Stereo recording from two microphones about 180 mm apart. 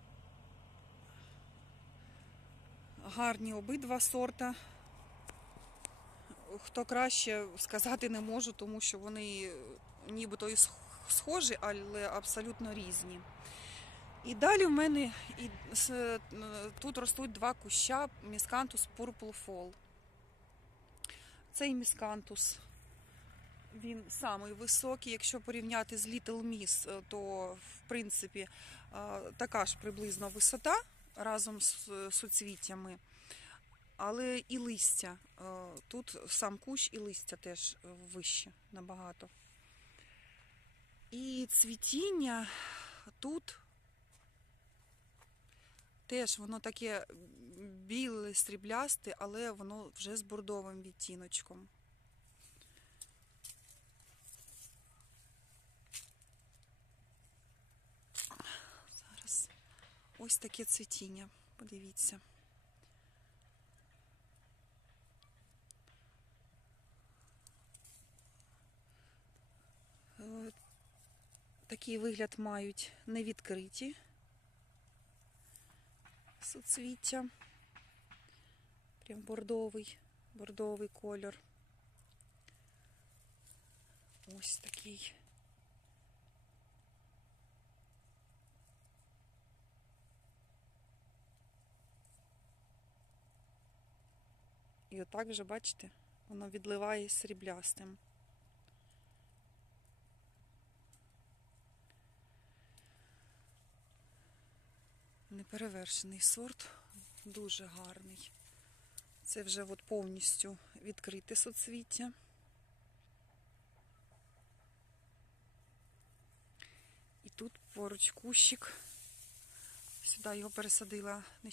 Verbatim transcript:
Гарні обидва сорта. Хто краще, сказати не можу, тому що вони нібито і схожі, але абсолютно різні. І далі в мене і, тут ростуть два куща Miscanthus Purple Fall. Цей Miscanthus, він самий високий. Якщо порівняти з Little Miss, то в принципі така ж приблизно висота разом з суцвіттями. Але і листя, тут сам кущ і листя теж вище набагато. І цвітіння тут теж воно таке біле, сріблясте, але воно вже з бордовим відтіночком. Зараз ось таке цвітіння, подивіться. Такий вигляд мають невідкриті суцвіття. Прям бордовий, бордовий кольор. Ось такий. І отак вже, бачите, воно відливає сріблястим. Неперевершений сорт, дуже гарний. Це вже от повністю відкрите соцвіття. І тут поруч кущик. Сюди його пересадила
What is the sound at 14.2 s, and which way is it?
Speech, 15° right (ahead or behind).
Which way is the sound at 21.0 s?
Centre (ahead or behind).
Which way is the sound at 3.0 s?
Centre (ahead or behind).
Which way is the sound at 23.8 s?
10° right (ahead or behind).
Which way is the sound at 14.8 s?
Centre (ahead or behind).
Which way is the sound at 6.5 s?
Centre (ahead or behind).